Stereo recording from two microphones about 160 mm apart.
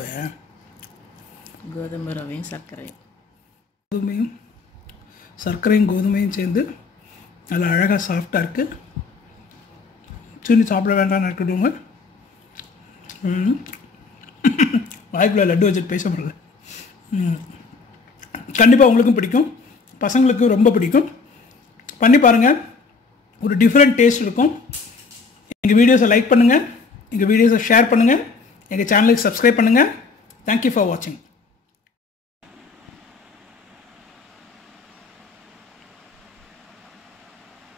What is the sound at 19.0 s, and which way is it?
Speech, 55° left (ahead or behind).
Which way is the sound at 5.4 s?
60° left (ahead or behind).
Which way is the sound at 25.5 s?
55° left (ahead or behind).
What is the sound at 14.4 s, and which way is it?
Speech, 50° left (ahead or behind).